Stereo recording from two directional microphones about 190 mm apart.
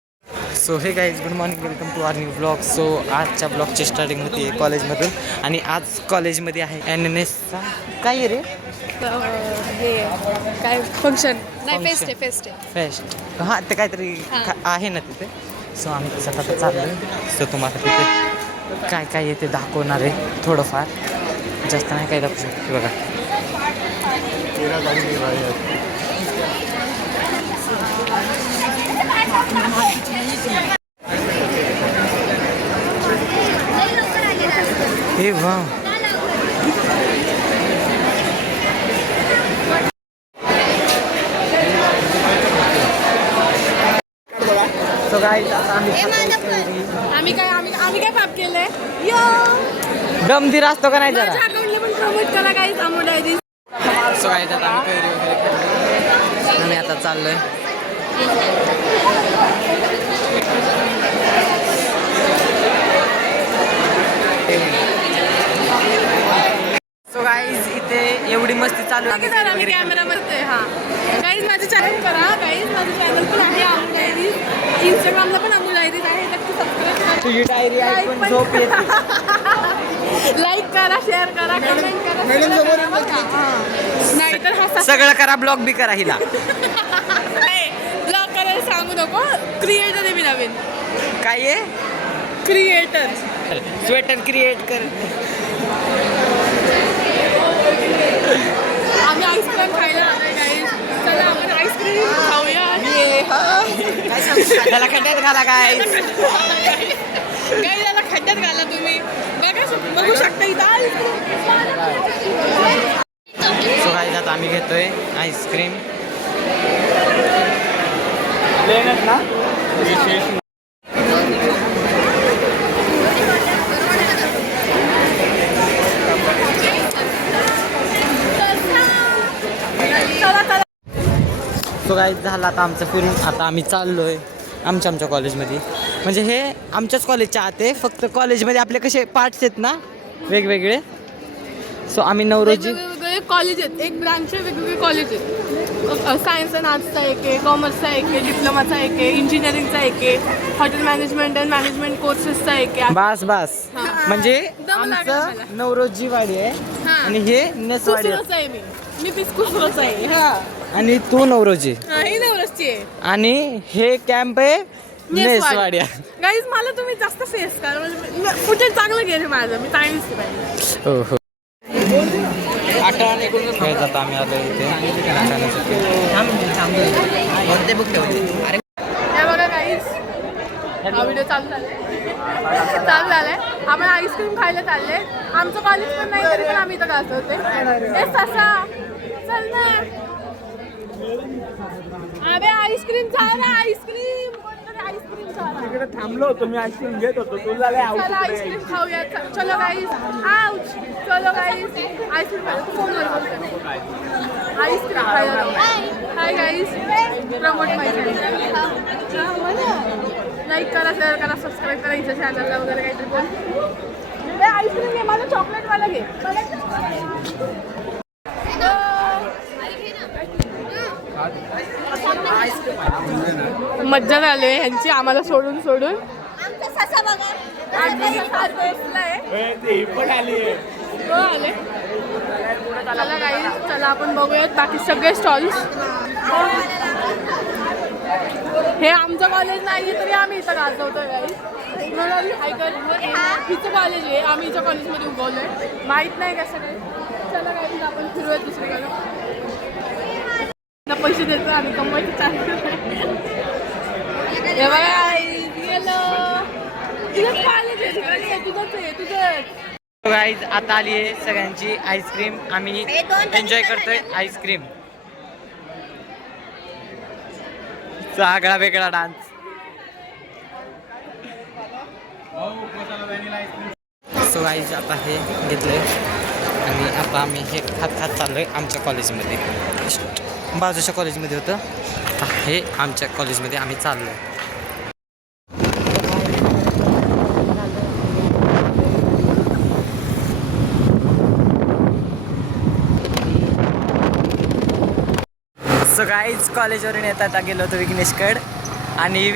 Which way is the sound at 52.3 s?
10° left (ahead or behind).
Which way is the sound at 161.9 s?
60° left (ahead or behind).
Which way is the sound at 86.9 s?
25° left (ahead or behind).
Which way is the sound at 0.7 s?
Centre (ahead or behind).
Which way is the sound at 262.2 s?
5° right (ahead or behind).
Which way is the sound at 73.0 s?
40° left (ahead or behind).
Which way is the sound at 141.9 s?
10° right (ahead or behind).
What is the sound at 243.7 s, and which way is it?
A woman's voice, 30° right (ahead or behind).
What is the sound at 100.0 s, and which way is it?
Chatter, 65° left (ahead or behind).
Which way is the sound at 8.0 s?
5° left (ahead or behind).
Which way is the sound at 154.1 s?
65° left (ahead or behind).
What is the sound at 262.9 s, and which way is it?
A woman's voice, 70° right (ahead or behind).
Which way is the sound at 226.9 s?
30° left (ahead or behind).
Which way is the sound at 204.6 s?
10° right (ahead or behind).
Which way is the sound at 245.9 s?
10° right (ahead or behind).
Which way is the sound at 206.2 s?
5° right (ahead or behind).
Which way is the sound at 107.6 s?
60° left (ahead or behind).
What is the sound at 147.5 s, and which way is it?
Speech, centre (ahead or behind).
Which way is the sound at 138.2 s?
50° right (ahead or behind).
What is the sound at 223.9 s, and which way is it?
A woman's voice, 5° right (ahead or behind).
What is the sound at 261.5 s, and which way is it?
Speech, 25° right (ahead or behind).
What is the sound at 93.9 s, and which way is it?
Speech, 40° left (ahead or behind).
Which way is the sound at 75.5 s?
65° left (ahead or behind).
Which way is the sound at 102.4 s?
35° left (ahead or behind).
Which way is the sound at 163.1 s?
5° right (ahead or behind).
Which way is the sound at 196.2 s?
Centre (ahead or behind).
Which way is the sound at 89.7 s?
20° left (ahead or behind).